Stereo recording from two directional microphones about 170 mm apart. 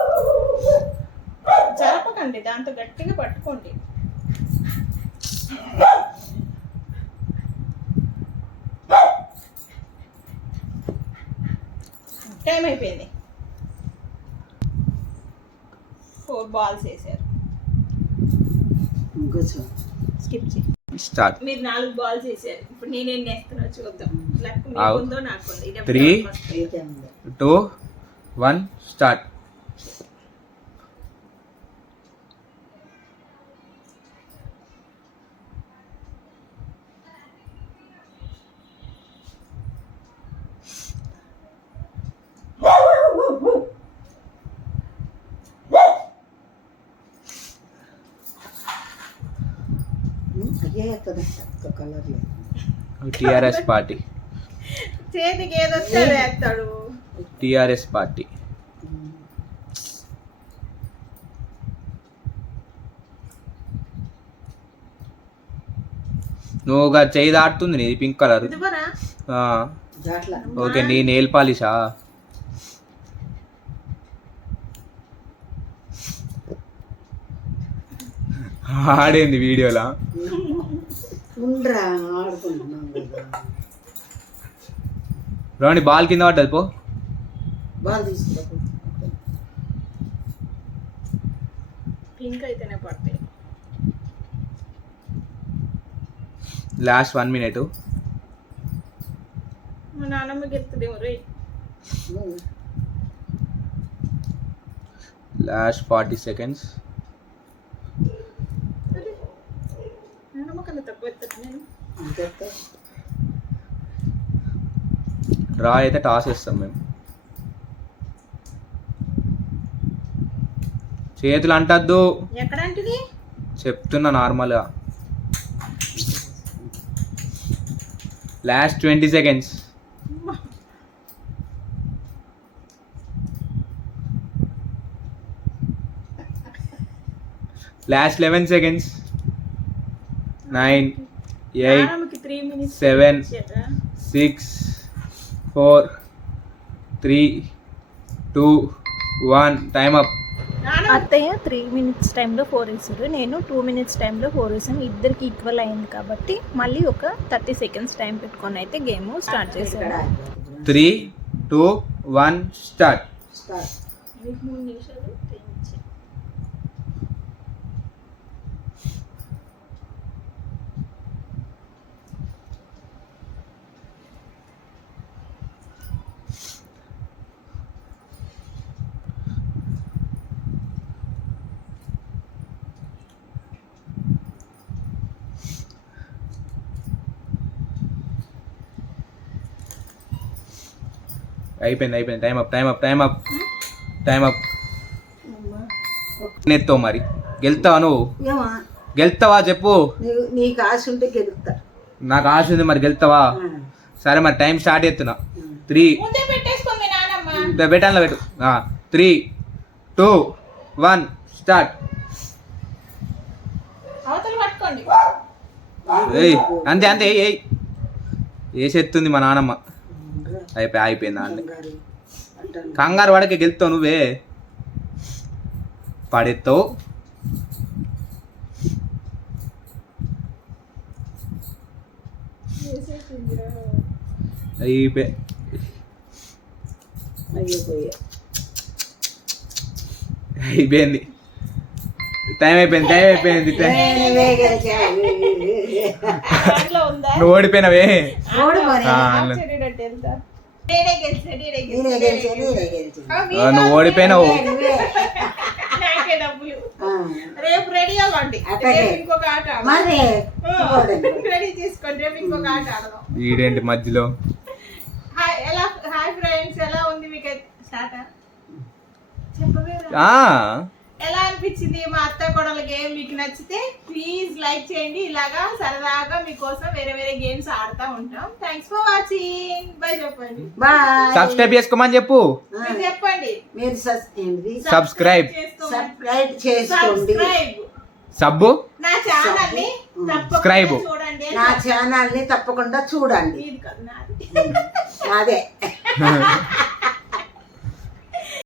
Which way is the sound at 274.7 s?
5° left (ahead or behind).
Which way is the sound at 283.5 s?
5° right (ahead or behind).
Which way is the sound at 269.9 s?
5° right (ahead or behind).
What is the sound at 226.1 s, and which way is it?
Speech, centre (ahead or behind).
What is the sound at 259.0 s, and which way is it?
A woman's voice, 10° left (ahead or behind).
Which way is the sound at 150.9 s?
15° left (ahead or behind).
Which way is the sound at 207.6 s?
Centre (ahead or behind).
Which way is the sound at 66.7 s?
Centre (ahead or behind).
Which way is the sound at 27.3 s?
5° right (ahead or behind).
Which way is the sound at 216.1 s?
Centre (ahead or behind).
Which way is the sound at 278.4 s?
5° left (ahead or behind).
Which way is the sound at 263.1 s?
10° right (ahead or behind).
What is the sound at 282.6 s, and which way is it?
A child's voice, 10° left (ahead or behind).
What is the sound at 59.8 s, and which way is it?
Rattle, 5° right (ahead or behind).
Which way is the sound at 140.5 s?
5° right (ahead or behind).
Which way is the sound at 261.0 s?
10° left (ahead or behind).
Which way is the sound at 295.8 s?
10° left (ahead or behind).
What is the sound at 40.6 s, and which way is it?
Snort, centre (ahead or behind).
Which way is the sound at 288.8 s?
10° left (ahead or behind).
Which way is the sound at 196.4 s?
5° right (ahead or behind).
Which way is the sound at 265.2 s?
10° left (ahead or behind).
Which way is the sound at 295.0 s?
10° right (ahead or behind).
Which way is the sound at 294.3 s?
10° left (ahead or behind).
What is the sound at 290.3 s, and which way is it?
Speech, 5° right (ahead or behind).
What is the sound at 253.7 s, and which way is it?
A woman's voice, 5° right (ahead or behind).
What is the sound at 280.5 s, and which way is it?
Speech, 10° right (ahead or behind).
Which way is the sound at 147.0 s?
5° right (ahead or behind).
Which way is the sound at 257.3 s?
5° left (ahead or behind).